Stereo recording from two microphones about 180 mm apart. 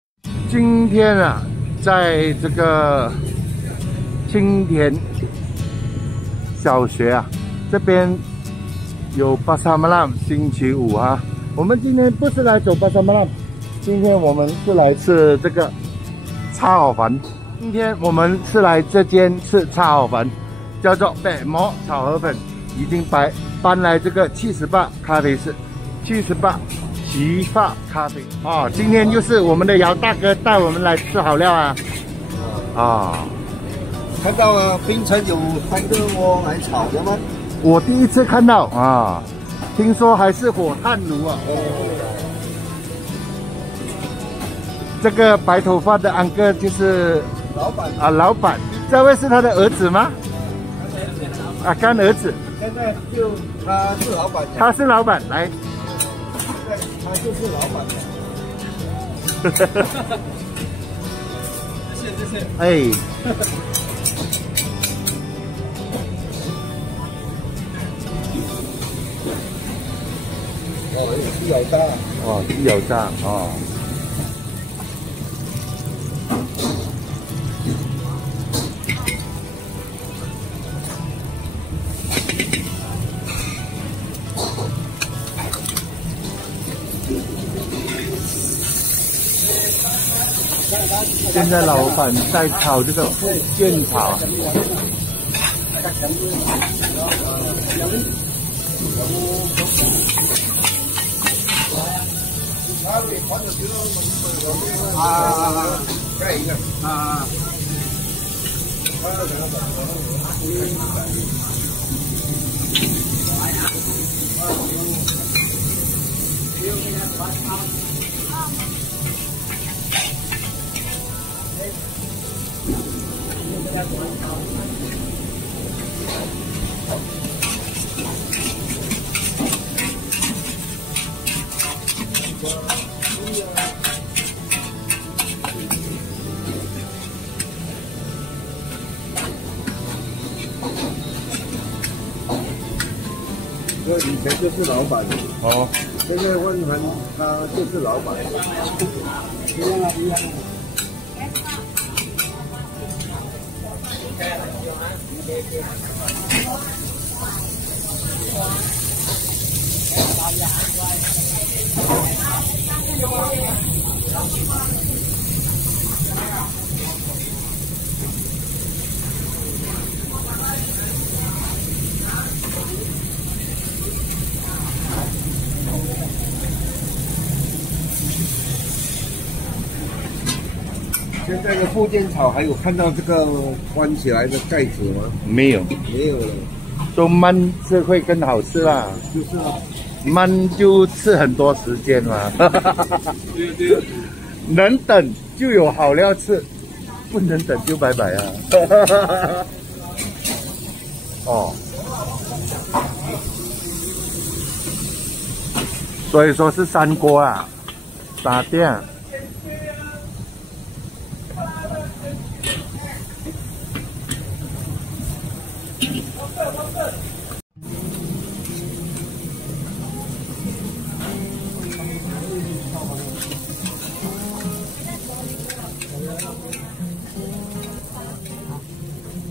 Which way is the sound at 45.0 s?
Centre (ahead or behind).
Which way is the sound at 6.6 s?
5° left (ahead or behind).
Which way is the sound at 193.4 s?
Centre (ahead or behind).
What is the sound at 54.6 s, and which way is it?
Speech, 10° right (ahead or behind).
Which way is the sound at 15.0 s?
10° right (ahead or behind).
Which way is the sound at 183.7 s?
65° left (ahead or behind).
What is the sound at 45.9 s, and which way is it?
Speech, centre (ahead or behind).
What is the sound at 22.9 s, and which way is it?
Speech, 5° left (ahead or behind).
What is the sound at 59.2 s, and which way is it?
Speech, 10° right (ahead or behind).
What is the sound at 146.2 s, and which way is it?
Speech, 40° left (ahead or behind).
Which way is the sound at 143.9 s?
45° left (ahead or behind).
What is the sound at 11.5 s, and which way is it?
Speech, 25° right (ahead or behind).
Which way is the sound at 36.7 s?
20° left (ahead or behind).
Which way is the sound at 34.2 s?
30° left (ahead or behind).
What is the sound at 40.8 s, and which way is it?
Speech, 15° right (ahead or behind).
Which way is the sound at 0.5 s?
Centre (ahead or behind).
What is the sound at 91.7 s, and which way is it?
Speech, 10° left (ahead or behind).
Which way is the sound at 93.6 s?
10° right (ahead or behind).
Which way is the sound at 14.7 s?
35° right (ahead or behind).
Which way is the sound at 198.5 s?
5° right (ahead or behind).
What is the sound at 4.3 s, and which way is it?
Speech, 5° left (ahead or behind).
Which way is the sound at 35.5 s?
Centre (ahead or behind).